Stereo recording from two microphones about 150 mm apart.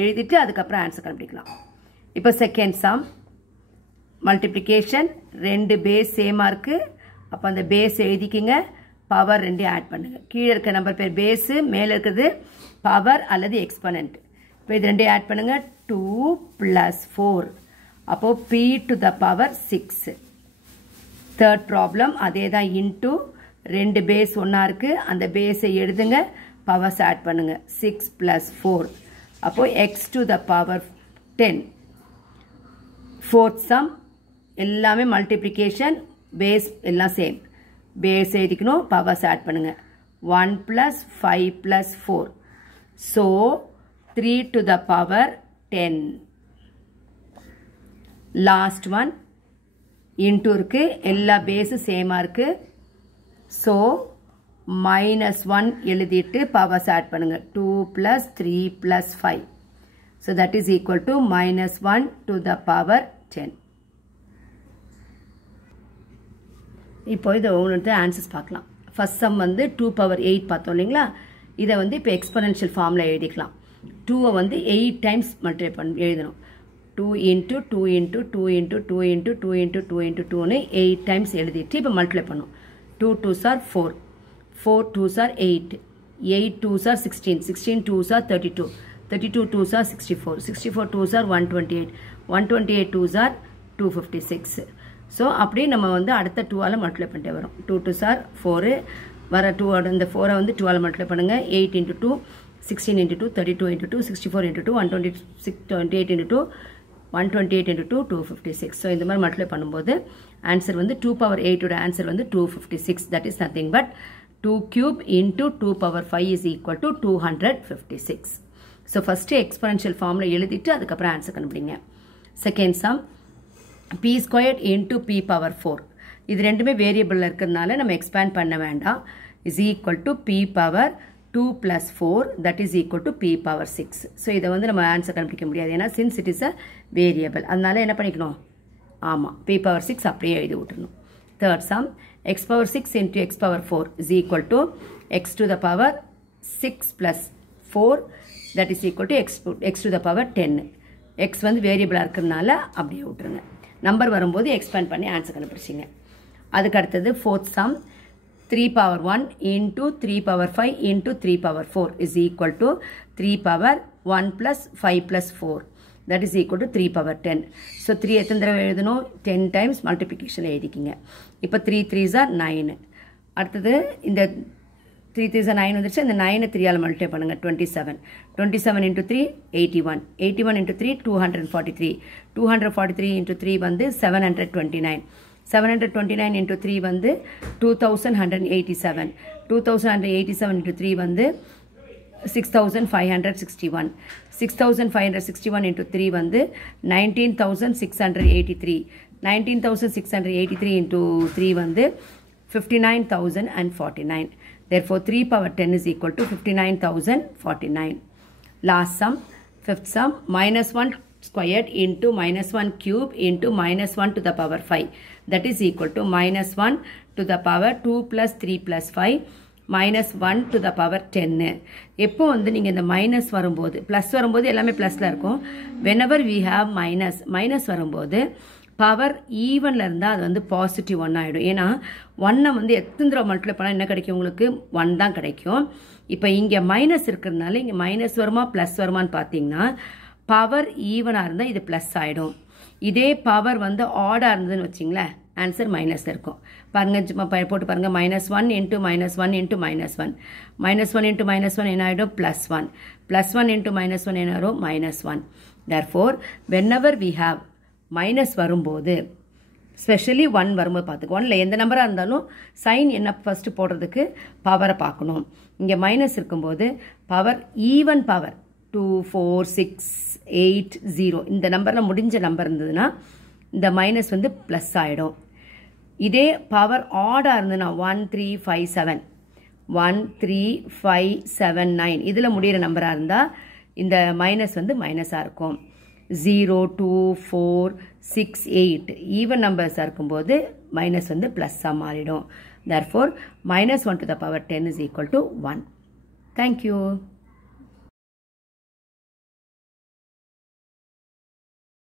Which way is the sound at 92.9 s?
10° left (ahead or behind).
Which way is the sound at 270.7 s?
15° left (ahead or behind).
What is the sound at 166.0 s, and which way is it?
A woman's voice, 10° left (ahead or behind).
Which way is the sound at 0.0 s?
10° left (ahead or behind).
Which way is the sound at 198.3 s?
50° left (ahead or behind).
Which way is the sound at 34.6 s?
15° left (ahead or behind).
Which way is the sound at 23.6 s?
15° left (ahead or behind).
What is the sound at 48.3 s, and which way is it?
A woman's voice, 10° left (ahead or behind).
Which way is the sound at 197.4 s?
10° left (ahead or behind).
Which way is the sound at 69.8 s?
10° left (ahead or behind).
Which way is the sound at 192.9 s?
5° left (ahead or behind).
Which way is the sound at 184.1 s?
10° left (ahead or behind).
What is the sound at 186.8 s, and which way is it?
A woman's voice, 10° left (ahead or behind).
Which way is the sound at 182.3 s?
5° left (ahead or behind).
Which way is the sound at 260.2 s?
10° left (ahead or behind).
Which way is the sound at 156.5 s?
5° left (ahead or behind).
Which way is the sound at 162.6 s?
10° left (ahead or behind).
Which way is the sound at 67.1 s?
10° left (ahead or behind).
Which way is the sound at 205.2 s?
10° left (ahead or behind).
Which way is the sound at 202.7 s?
10° left (ahead or behind).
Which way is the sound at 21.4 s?
15° left (ahead or behind).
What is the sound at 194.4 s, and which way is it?
A woman's voice, 5° left (ahead or behind).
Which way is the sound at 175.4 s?
10° left (ahead or behind).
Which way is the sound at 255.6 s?
5° left (ahead or behind).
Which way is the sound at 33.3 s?
15° left (ahead or behind).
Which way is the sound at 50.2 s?
10° left (ahead or behind).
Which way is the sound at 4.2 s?
15° left (ahead or behind).